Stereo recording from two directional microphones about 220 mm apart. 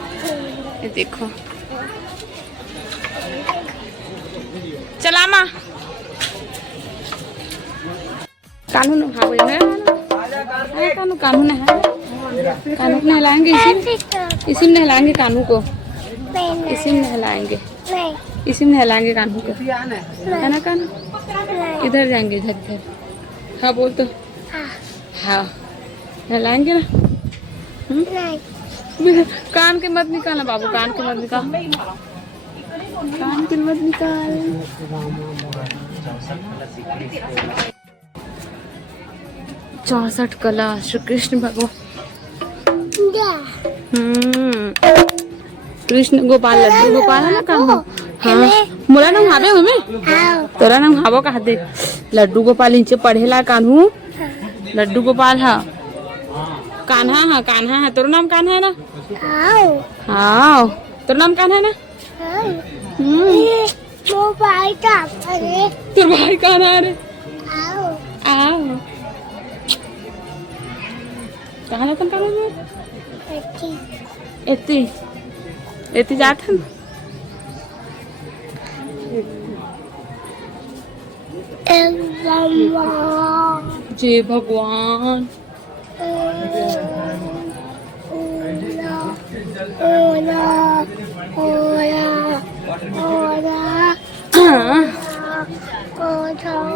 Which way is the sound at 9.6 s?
25° right (ahead or behind).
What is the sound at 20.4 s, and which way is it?
Speech, 15° left (ahead or behind).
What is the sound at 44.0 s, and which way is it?
A woman's voice, 10° right (ahead or behind).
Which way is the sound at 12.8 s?
20° left (ahead or behind).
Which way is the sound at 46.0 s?
20° right (ahead or behind).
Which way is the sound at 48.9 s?
15° right (ahead or behind).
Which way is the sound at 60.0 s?
15° right (ahead or behind).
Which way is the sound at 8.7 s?
15° left (ahead or behind).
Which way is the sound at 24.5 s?
Centre (ahead or behind).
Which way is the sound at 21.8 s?
15° left (ahead or behind).